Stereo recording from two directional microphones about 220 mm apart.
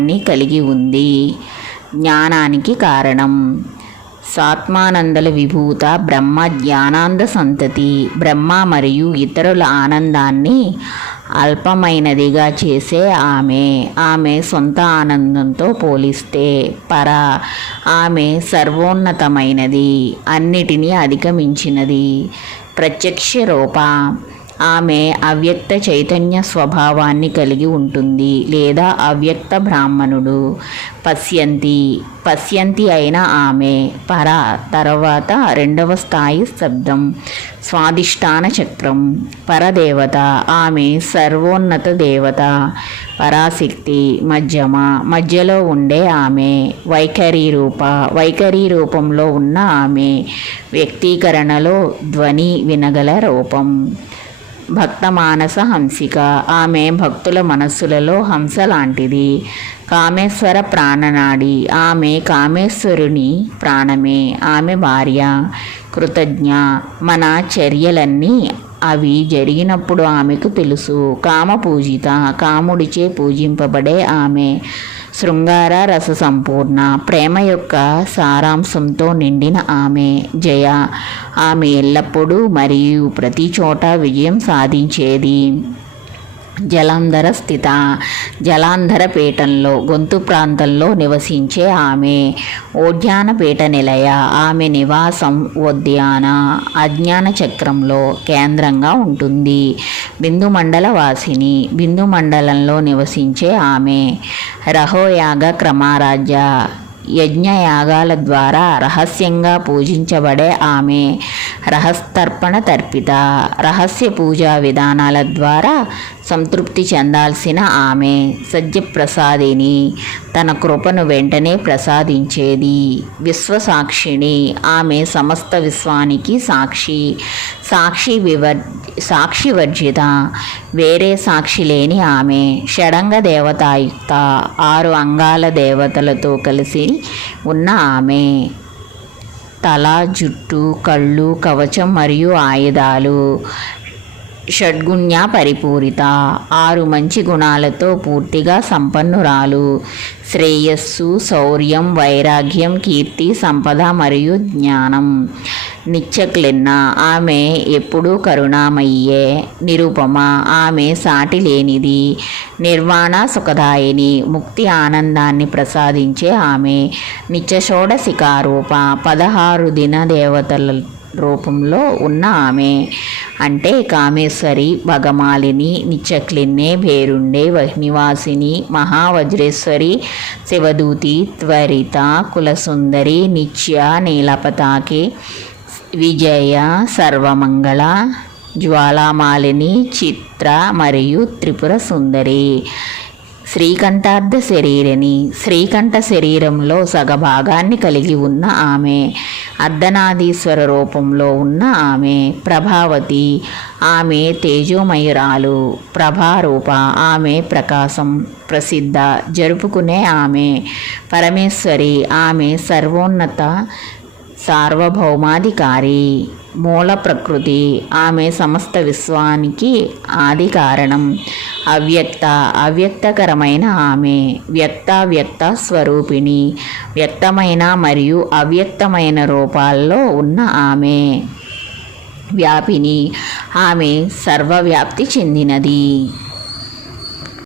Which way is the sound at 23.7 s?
50° right (ahead or behind).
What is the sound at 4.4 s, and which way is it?
Speech, 50° right (ahead or behind).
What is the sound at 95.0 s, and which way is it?
Speech, 45° right (ahead or behind).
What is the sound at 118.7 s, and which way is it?
Speech, 45° right (ahead or behind).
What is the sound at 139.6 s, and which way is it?
Speech, 50° right (ahead or behind).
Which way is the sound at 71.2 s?
45° right (ahead or behind).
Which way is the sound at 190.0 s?
45° right (ahead or behind).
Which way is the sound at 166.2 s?
45° right (ahead or behind).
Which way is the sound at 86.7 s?
50° right (ahead or behind).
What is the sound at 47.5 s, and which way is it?
Speech, 45° right (ahead or behind).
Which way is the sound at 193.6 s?
50° right (ahead or behind).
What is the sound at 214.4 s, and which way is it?
Speech, 50° right (ahead or behind).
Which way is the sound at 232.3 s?
45° right (ahead or behind).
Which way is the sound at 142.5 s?
50° right (ahead or behind).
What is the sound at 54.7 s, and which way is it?
Speech, 50° right (ahead or behind).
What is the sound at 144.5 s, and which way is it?
Speech, 45° right (ahead or behind).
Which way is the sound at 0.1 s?
50° right (ahead or behind).